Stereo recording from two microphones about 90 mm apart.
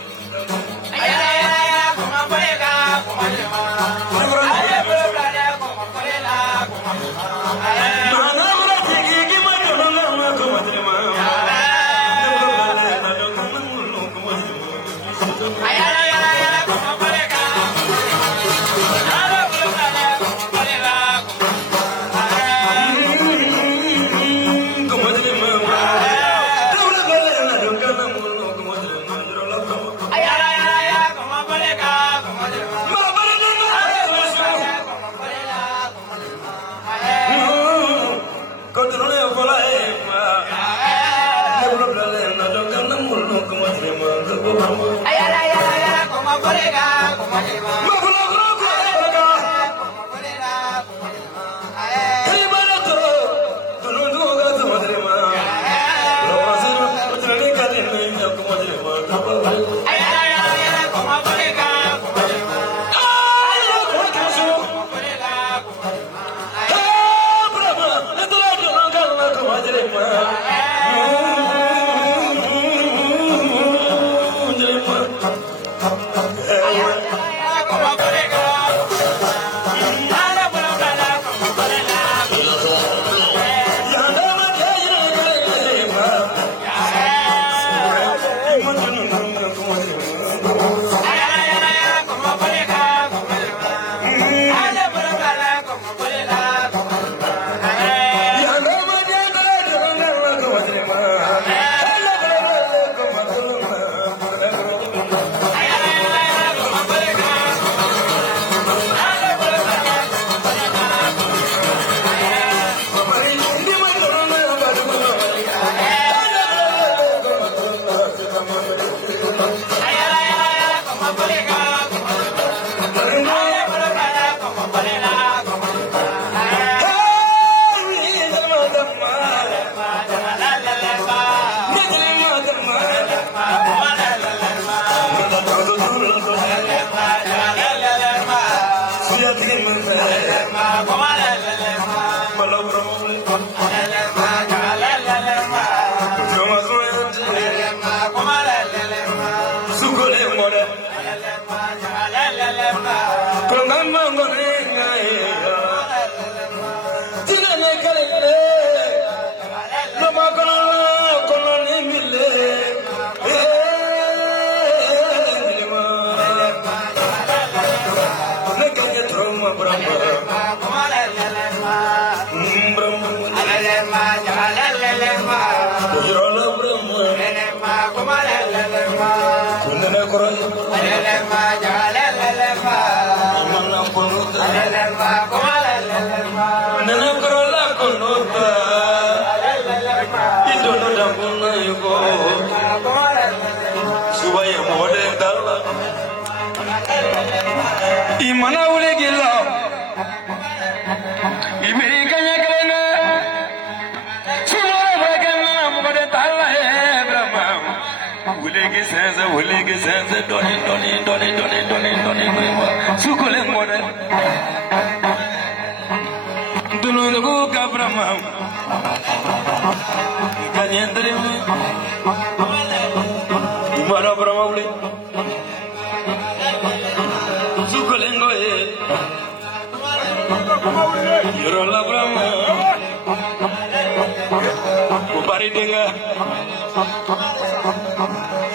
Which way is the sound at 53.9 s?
35° left (ahead or behind).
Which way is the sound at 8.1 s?
35° left (ahead or behind).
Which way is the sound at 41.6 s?
35° left (ahead or behind).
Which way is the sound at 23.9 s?
35° left (ahead or behind).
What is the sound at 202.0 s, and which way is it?
Music, 60° left (ahead or behind).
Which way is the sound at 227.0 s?
20° left (ahead or behind).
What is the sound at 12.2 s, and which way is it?
Music, 35° left (ahead or behind).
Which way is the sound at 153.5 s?
35° left (ahead or behind).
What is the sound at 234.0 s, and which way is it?
Music, 35° left (ahead or behind).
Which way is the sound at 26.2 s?
40° left (ahead or behind).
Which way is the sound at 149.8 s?
35° left (ahead or behind).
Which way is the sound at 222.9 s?
15° left (ahead or behind).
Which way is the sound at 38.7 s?
35° left (ahead or behind).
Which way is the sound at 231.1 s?
20° left (ahead or behind).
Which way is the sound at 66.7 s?
35° left (ahead or behind).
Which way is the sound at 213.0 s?
20° left (ahead or behind).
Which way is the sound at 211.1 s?
60° left (ahead or behind).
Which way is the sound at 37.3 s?
40° left (ahead or behind).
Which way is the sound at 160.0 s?
40° left (ahead or behind).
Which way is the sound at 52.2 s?
40° left (ahead or behind).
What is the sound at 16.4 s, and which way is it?
Music, 30° left (ahead or behind).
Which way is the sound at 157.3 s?
35° left (ahead or behind).